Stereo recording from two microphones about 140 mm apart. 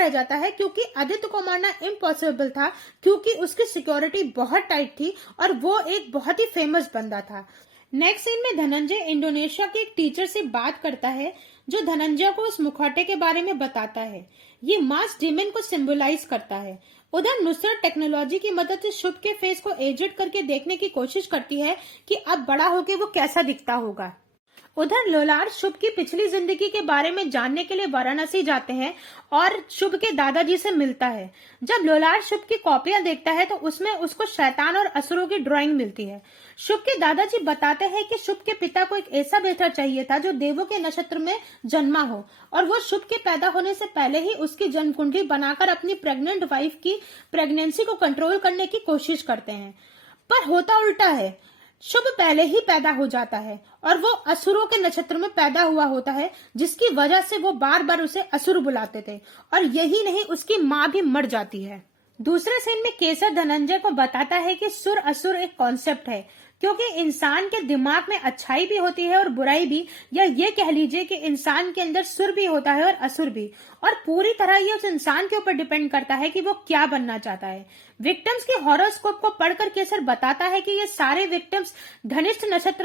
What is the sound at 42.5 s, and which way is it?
A woman's voice, 35° right (ahead or behind).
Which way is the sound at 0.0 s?
25° right (ahead or behind).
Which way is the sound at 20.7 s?
35° right (ahead or behind).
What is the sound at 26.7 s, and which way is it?
A woman's voice, centre (ahead or behind).